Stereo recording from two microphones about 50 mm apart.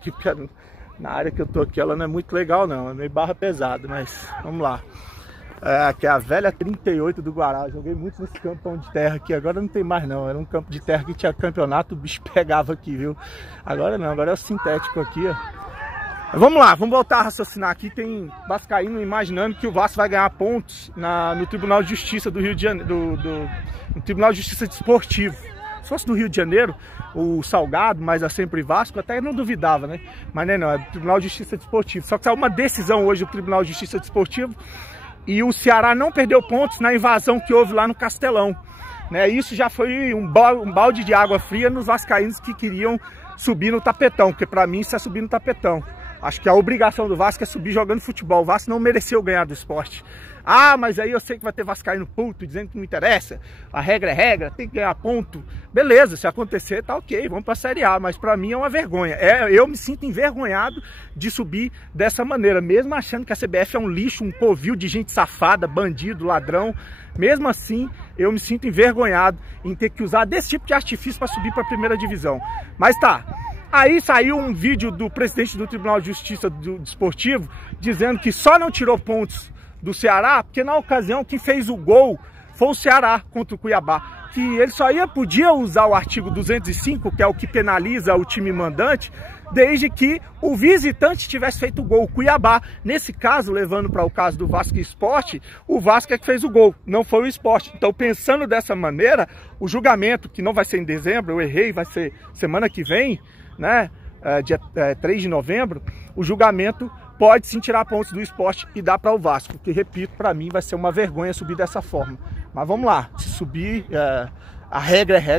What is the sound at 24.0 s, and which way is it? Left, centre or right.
A man's voice, centre.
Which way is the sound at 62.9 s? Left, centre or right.
Right.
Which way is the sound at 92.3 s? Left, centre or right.
Right.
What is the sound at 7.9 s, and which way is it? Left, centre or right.
Speech, right.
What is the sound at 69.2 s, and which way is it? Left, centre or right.
Speech, right.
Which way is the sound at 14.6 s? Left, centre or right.
Right.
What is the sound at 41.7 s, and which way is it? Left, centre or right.
Speech, right.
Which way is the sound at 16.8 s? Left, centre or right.
Right.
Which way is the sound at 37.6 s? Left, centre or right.
Right.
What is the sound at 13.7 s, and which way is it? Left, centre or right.
Speech, centre.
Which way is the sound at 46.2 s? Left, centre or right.
Right.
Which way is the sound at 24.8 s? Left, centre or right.
Right.